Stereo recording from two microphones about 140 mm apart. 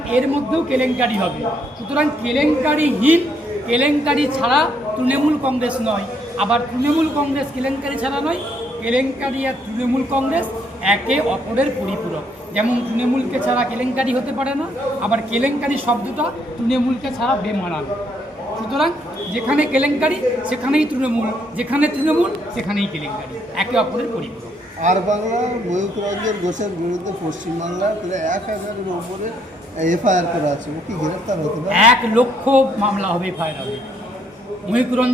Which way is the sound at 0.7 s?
10° right (ahead or behind).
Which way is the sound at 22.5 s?
Centre (ahead or behind).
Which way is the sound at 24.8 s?
60° right (ahead or behind).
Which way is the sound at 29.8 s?
65° right (ahead or behind).